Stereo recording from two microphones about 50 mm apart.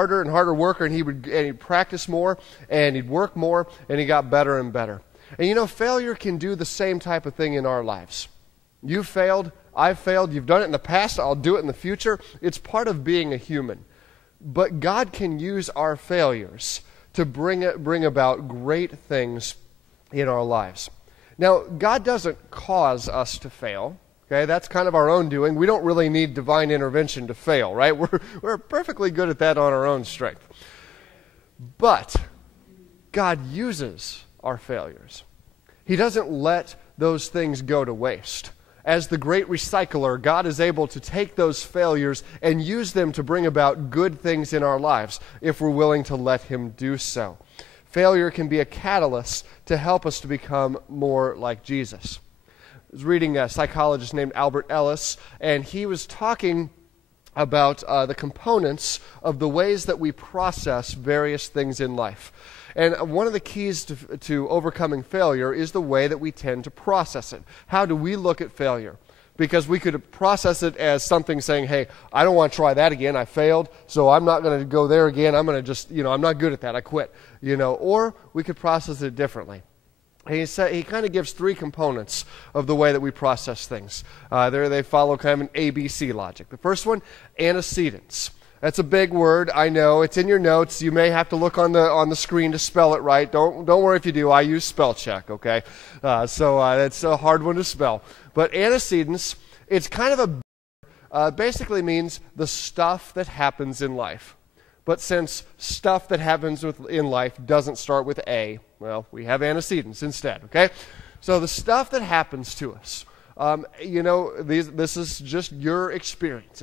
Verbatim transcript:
harder and harder worker, and he would and he'd practice more, and he'd work more, and he got better and better. And you know, failure can do the same type of thing in our lives. You failed, I've failed, you've done it in the past, I'll do it in the future. It's part of being a human. But God can use our failures to bring it, bring about great things in our lives. Now, God doesn't cause us to fail. Okay, that's kind of our own doing. We don't really need divine intervention to fail, right? We're, we're perfectly good at that on our own strength. But God uses our failures. He doesn't let those things go to waste. As the great recycler, God is able to take those failures and use them to bring about good things in our lives if we're willing to let Him do so. Failure can be a catalyst to help us to become more like Jesus. I was reading a psychologist named Albert Ellis, and he was talking about uh, the components of the ways that we process various things in life. And one of the keys to, to overcoming failure is the way that we tend to process it. How do we look at failure? Because we could process it as something saying, hey, I don't want to try that again. I failed, so I'm not going to go there again. I'm going to just, you know, I'm not good at that. I quit. You know, or we could process it differently. And he said, he kind of gives three components of the way that we process things. Uh, there they follow kind of an A B C logic. The first one, antecedents. That's a big word, I know. It's in your notes. You may have to look on the on the screen to spell it right. Don't don't worry if you do. I use spell check, okay? Uh, so uh, that's a hard one to spell. But antecedents, it's kind of a uh, basically means the stuff that happens in life. But since stuff that happens with, in life doesn't start with A, well, we have antecedents instead, okay? So the stuff that happens to us, um, you know, these, this is just your experience.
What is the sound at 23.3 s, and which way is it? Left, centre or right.
A man's voice, centre.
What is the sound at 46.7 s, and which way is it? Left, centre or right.
Speech, centre.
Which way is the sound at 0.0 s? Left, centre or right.
Centre.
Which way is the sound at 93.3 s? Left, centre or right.
Centre.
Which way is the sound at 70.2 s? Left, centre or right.
Centre.